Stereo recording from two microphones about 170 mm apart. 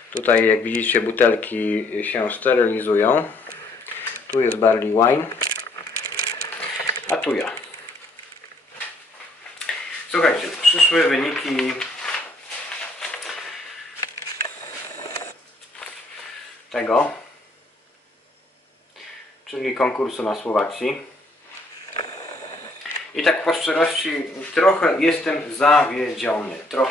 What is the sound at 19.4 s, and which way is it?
Speech, centre (ahead or behind).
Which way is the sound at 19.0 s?
Centre (ahead or behind).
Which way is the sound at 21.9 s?
40° left (ahead or behind).